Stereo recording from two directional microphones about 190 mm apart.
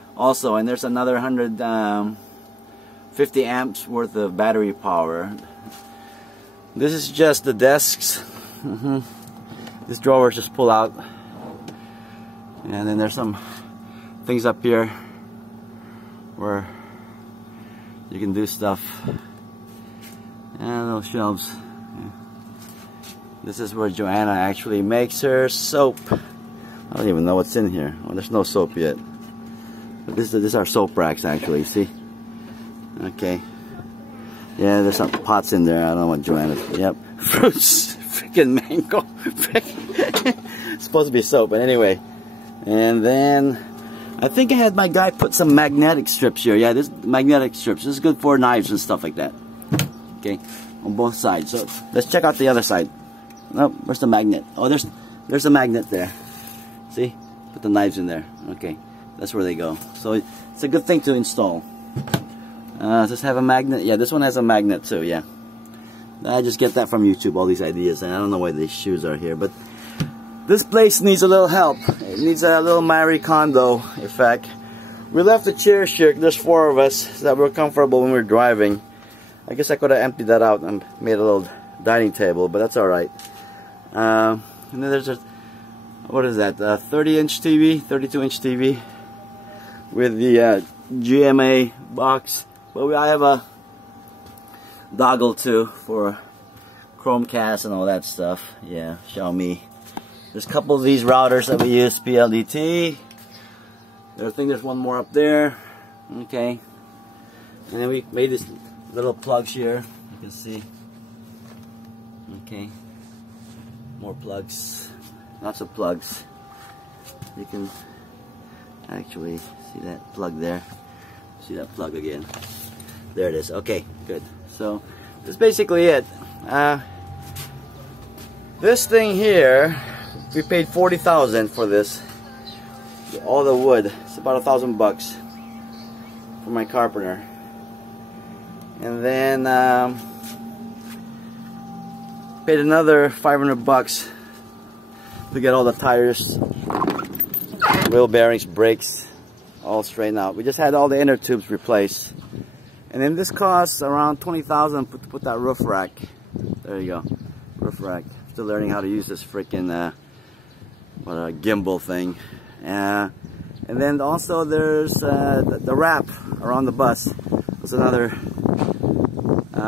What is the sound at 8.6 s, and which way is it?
Speech, 20° right (ahead or behind).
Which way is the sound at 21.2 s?
10° right (ahead or behind).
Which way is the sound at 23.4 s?
Centre (ahead or behind).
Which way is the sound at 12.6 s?
15° right (ahead or behind).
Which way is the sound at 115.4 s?
10° left (ahead or behind).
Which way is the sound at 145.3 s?
Centre (ahead or behind).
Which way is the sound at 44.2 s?
40° left (ahead or behind).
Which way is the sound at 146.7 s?
15° right (ahead or behind).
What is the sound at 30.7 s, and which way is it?
Speech, 5° left (ahead or behind).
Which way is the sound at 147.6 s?
15° right (ahead or behind).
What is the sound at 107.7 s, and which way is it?
Speech, 25° left (ahead or behind).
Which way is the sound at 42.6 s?
25° left (ahead or behind).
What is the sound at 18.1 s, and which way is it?
Speech, centre (ahead or behind).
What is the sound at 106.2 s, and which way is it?
Speech, 5° right (ahead or behind).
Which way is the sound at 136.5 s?
5° left (ahead or behind).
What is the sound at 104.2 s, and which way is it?
Speech, 20° left (ahead or behind).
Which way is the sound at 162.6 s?
10° right (ahead or behind).